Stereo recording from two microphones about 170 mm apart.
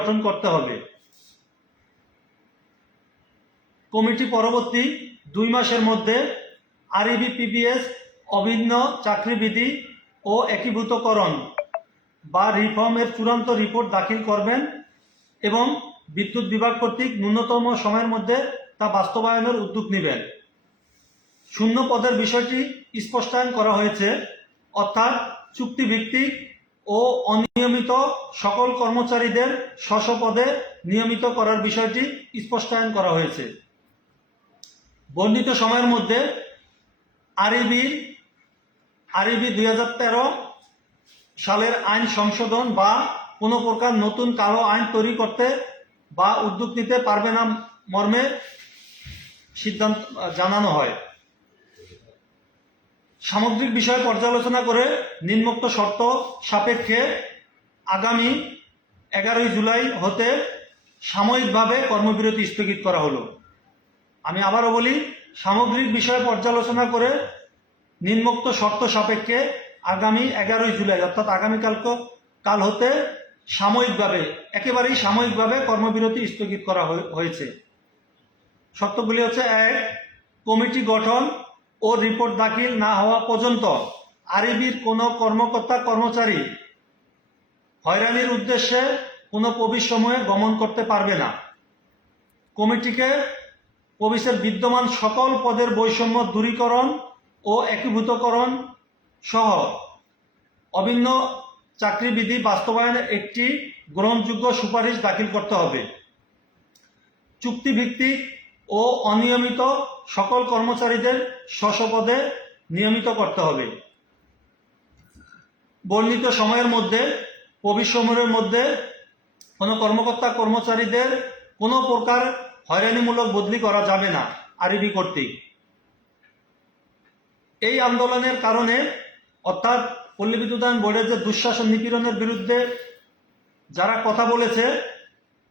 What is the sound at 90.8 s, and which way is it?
A man's voice, 25° right (ahead or behind).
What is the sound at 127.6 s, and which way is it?
A man's voice, 20° right (ahead or behind).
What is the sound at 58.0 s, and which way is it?
A man's voice, 20° right (ahead or behind).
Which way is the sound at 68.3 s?
25° right (ahead or behind).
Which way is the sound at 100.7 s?
25° right (ahead or behind).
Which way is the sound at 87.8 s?
20° right (ahead or behind).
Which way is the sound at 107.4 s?
25° right (ahead or behind).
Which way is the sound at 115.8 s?
25° right (ahead or behind).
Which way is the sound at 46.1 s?
20° right (ahead or behind).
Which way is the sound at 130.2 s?
20° right (ahead or behind).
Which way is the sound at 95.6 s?
25° right (ahead or behind).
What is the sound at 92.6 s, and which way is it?
A man's voice, 25° right (ahead or behind).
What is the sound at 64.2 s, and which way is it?
A man's voice, 20° right (ahead or behind).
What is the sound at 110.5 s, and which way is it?
A man's voice, 25° right (ahead or behind).